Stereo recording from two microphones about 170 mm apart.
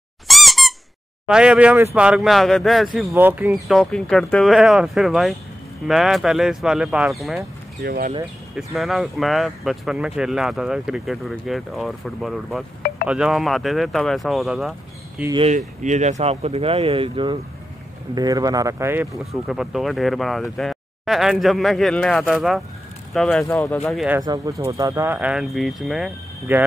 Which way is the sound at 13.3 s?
Centre (ahead or behind).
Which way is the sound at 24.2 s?
25° right (ahead or behind).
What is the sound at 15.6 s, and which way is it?
Speech, 45° right (ahead or behind).